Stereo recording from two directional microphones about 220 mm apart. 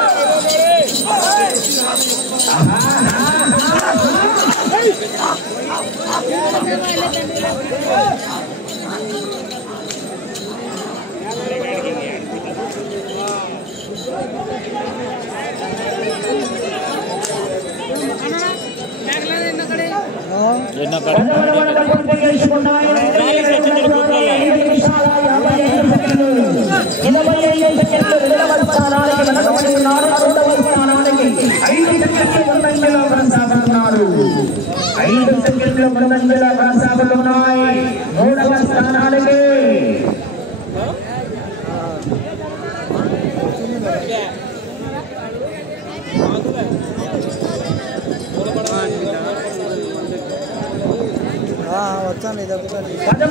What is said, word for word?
ఐదు సెకండ్ల ముందంజలో కొనసాగుతున్నాయి మూడవ స్థానానికి వచ్చాను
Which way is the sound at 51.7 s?
15° right (ahead or behind).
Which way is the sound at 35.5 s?
50° left (ahead or behind).